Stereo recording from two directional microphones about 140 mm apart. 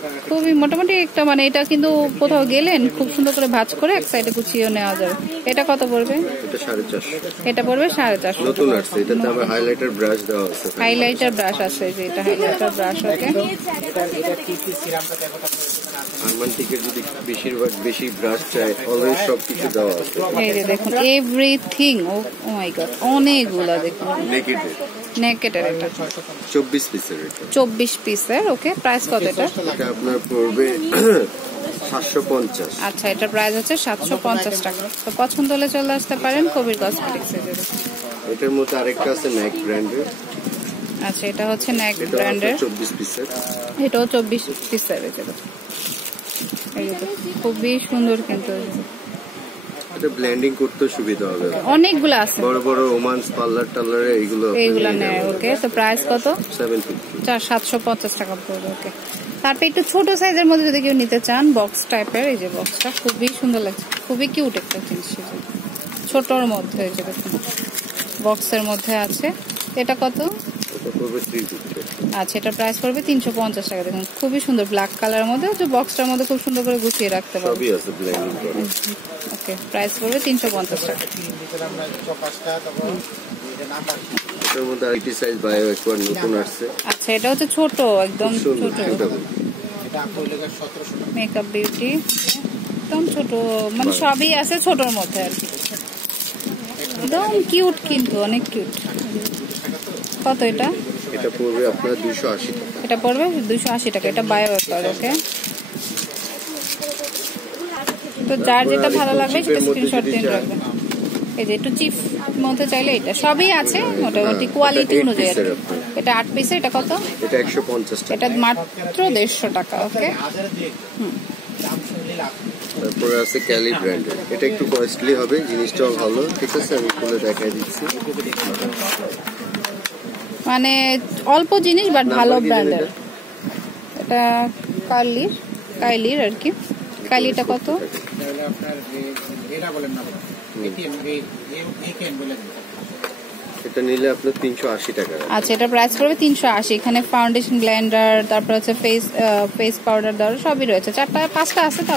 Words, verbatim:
খুবই মোটামুটি একটা, মানে এটা কিন্তু কোথাও গেলেন খুব সুন্দর করে ভাঁজ করে এক সাইডে গুছিয়ে নেওয়া যাবে। এটা কত পড়বে? এটা সাড়ে চারশো। এটা পড়বে সাড়ে চারশো। নতুন আসছে, এটাতে আবার হাইলাইটার ব্রাশ দেওয়া আছে। হাইলাইটার ব্রাশ আছে, যে এটা হাইলাইটার ব্রাশ ওকে। এটা এটা কি কি সিরামটা দেখো আরমান্টিকের যদি বেশিরভাগ বেশি ব্রাশ চাই অলরেডি সব কিছু দেওয়া আছে। এই যে দেখুন এভরিথিং, ও মাই গড অনেকগুলা দেখুন। নেকেড নেকেডের এটা চব্বিশ পিসের, এটা চব্বিশ পিসের ওকে। প্রাইস কত এটা? এটা আপনার পড়বে সাতশো পঞ্চাশ। আচ্ছা এটার প্রাইস হচ্ছে সাতশো পঞ্চাশ টাকা। তো পছন্দ হলে চলে আসতে পারেন কবির কসমেটিক্স এর। এটার মধ্যে আরেকটা আছে ন্যাক ব্র্যান্ডের। আচ্ছা এটা হচ্ছে ন্যাক ব্র্যান্ডের চব্বিশ পিসের। এটাও চব্বিশ পিসের। এই যে খুবই সুন্দর, কিন্তু এটা ব্লেন্ডিং করতে সুবিধা হবে। অনেকগুলো আছে, বড় বড় ওমান্স পার্লার টার্লারে এইগুলো এইগুলো নেয় ওকে। তো প্রাইস কত? সাতশো পঞ্চাশ টাকা পড়বে ওকে। তারপর একটু ছোট সাইজের মধ্যে যদি কেউ নিতে চান বক্স টাইপের, এই যে বক্সটা খুবই সুন্দর লাগছে, খুবই কিউট একটা জিনিস। ছোটর মধ্যে এই যে দেখুন বক্সের মধ্যে আছে। এটা কত? আচ্ছা এটার প্রাইস পড়বে তিনশো পঞ্চাশ টাকা। দেখুন খুবই সুন্দর ব্ল্যাক কালারের মধ্যে, যে বক্সটার মধ্যে খুব সুন্দর করে গুছিয়ে রাখতে পারবে ওকে। প্রাইস পড়বে তিনশো পঞ্চাশ টাকা। আচ্ছা এটা হচ্ছে ছোট, একদম ছোট মেকআপ বিউটি, একদম ছোট, মানে সবই আছে ছোটর মধ্যে আর কি। একদম কিউট, কিন্তু অনেক কিউট। কত এটা? এটা পড়বে আপনার দুইশো আশি টাকা। এটা পড়বে দুইশো আশি টাকা। এটা বায়ো কালার ওকে। তো যার যেটা ভালো লাগবে সেটা স্ক্রিনশট দিয়ে রাখবেন। এই যে একটু চিপ মধ্যে চাইলে এটা সবই আছে মোটামুটি কোয়ালিটি অনুযায়ী। এটা আট পিসের। এটা কত? এটা একশো পঞ্চাশ টাকা। এটা মাত্র দেড়শো টাকা ওকে। হুম তারপরে আছে ক্যালি ব্র্যান্ডের। এটা একটু কস্টলি হবে, জিনিসটাও ভালো ঠিক আছে, আমি খুলে দেখাই দিচ্ছি। মানে অল্প জিনিস বাট ভালো ব্র্যান্ডের। এটা কার্লির কাইলির আর কি। কাইলিটা কত? এটা নিলে আপনার তিনশো আশি টাকা। আচ্ছা এটা প্রাইস পড়বে তিনশো আশি। এখানে ফাউন্ডেশন ব্লেন্ডার, তারপর হচ্ছে ফেস ফেস পাউডার দেওয়ার সবই রয়েছে। চারটা পাঁচটা আছে।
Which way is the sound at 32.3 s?
Centre (ahead or behind).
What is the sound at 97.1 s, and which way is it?
Speech, 15° left (ahead or behind).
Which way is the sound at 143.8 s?
5° right (ahead or behind).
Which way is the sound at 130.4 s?
5° left (ahead or behind).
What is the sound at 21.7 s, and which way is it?
Speech, centre (ahead or behind).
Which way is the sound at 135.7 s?
5° left (ahead or behind).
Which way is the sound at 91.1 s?
10° left (ahead or behind).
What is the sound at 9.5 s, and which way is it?
Speech, centre (ahead or behind).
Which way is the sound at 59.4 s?
15° right (ahead or behind).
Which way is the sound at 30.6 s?
15° left (ahead or behind).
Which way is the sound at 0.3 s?
5° right (ahead or behind).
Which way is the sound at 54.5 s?
10° right (ahead or behind).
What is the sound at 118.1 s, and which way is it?
Speech, 20° left (ahead or behind).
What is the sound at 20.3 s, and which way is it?
Speech, 10° right (ahead or behind).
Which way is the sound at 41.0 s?
5° left (ahead or behind).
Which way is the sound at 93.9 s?
15° left (ahead or behind).